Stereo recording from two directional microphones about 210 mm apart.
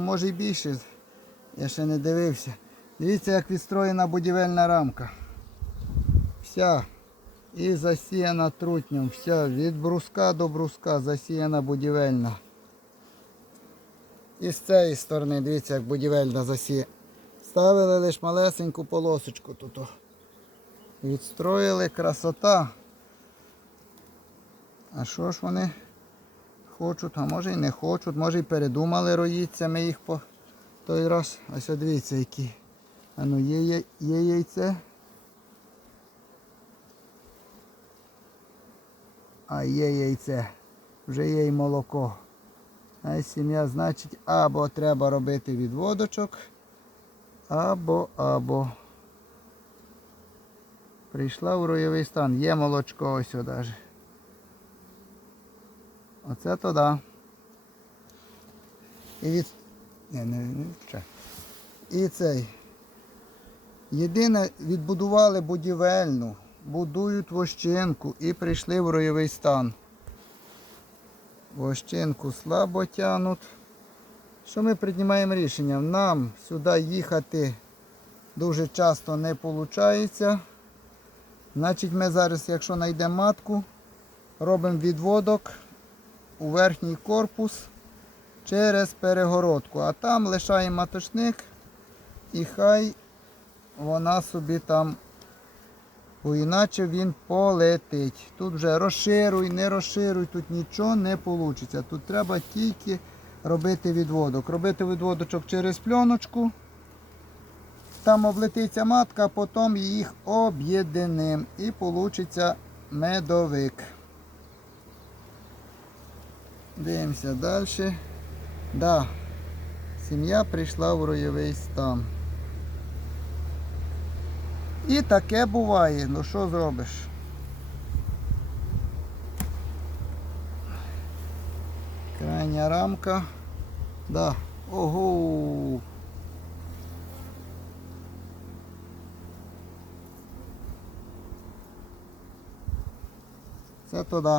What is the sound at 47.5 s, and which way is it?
Speech, 10° left (ahead or behind).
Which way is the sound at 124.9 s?
5° left (ahead or behind).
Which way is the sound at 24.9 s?
15° left (ahead or behind).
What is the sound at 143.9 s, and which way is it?
Speech, 10° left (ahead or behind).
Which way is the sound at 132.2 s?
10° left (ahead or behind).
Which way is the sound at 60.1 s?
15° left (ahead or behind).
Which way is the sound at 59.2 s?
20° left (ahead or behind).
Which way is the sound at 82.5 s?
20° left (ahead or behind).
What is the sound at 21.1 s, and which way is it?
Speech, 20° right (ahead or behind).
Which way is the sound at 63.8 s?
20° left (ahead or behind).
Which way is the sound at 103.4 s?
15° left (ahead or behind).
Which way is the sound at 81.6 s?
10° left (ahead or behind).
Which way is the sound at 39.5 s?
15° left (ahead or behind).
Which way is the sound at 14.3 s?
10° left (ahead or behind).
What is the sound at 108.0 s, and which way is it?
Speech, 15° left (ahead or behind).